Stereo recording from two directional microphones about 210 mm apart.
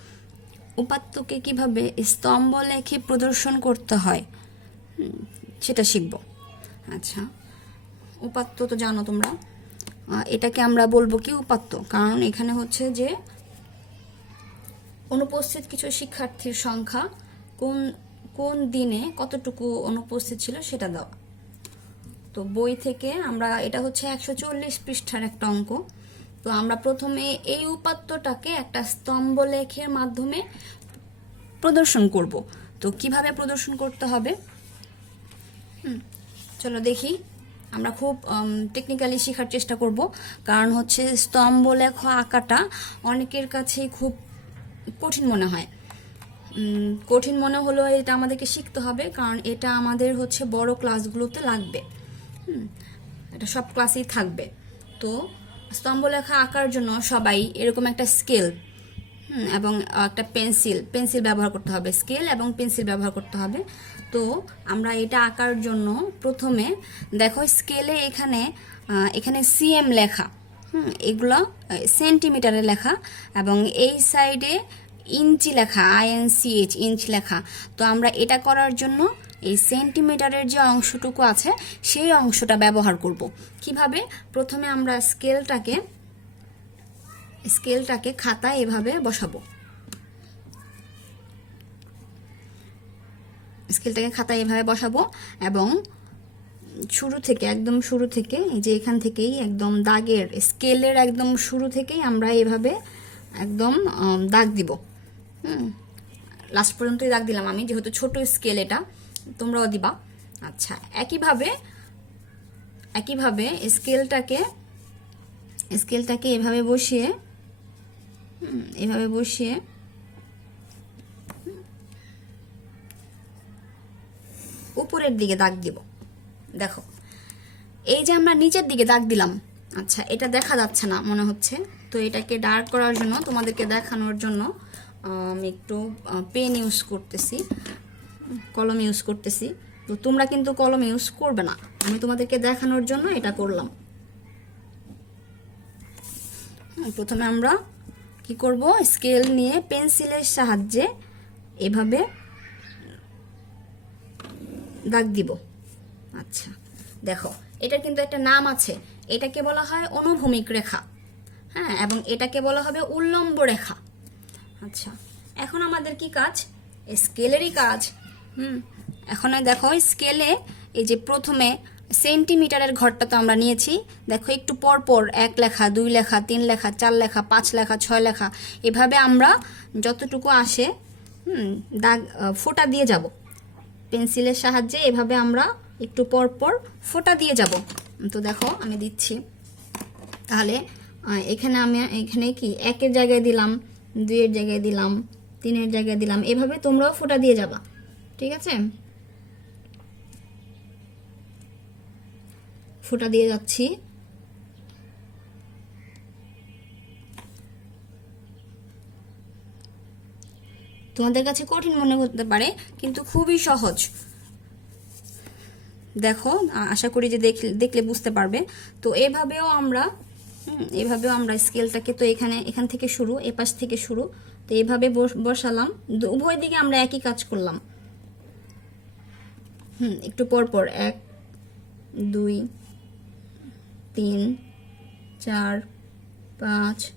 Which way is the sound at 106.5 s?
55° left (ahead or behind).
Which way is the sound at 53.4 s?
55° left (ahead or behind).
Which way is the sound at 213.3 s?
50° left (ahead or behind).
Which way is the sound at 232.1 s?
45° left (ahead or behind).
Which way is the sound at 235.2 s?
60° left (ahead or behind).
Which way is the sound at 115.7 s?
50° left (ahead or behind).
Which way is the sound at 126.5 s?
55° left (ahead or behind).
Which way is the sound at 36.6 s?
50° left (ahead or behind).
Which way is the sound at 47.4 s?
55° left (ahead or behind).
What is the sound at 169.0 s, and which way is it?
A woman's voice, 55° left (ahead or behind).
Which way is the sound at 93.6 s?
55° left (ahead or behind).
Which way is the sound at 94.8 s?
55° left (ahead or behind).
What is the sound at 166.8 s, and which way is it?
A woman's voice, 50° left (ahead or behind).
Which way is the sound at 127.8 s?
55° left (ahead or behind).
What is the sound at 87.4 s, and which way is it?
A woman's voice, 55° left (ahead or behind).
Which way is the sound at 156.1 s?
60° left (ahead or behind).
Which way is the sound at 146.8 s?
50° left (ahead or behind).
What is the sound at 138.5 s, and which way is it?
A woman's voice, 55° left (ahead or behind).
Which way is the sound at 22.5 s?
50° left (ahead or behind).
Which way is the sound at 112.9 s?
50° left (ahead or behind).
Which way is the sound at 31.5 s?
60° left (ahead or behind).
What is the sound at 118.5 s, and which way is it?
Speech, 50° left (ahead or behind).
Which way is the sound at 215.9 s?
50° left (ahead or behind).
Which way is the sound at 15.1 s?
55° left (ahead or behind).